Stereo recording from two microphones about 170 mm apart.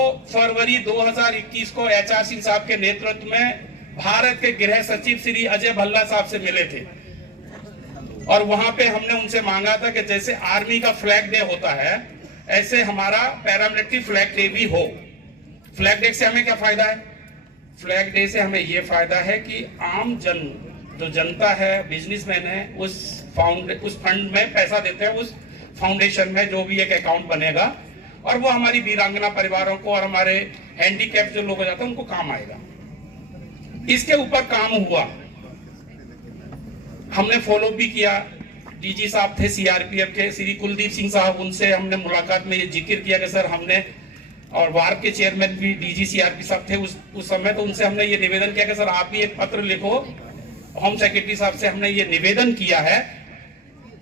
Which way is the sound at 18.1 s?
75° left (ahead or behind).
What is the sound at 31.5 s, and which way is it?
A man's voice, 70° left (ahead or behind).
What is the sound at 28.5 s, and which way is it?
A man's voice, 70° left (ahead or behind).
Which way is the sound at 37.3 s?
70° left (ahead or behind).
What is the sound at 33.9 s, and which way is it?
A man's voice, 70° left (ahead or behind).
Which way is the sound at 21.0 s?
70° left (ahead or behind).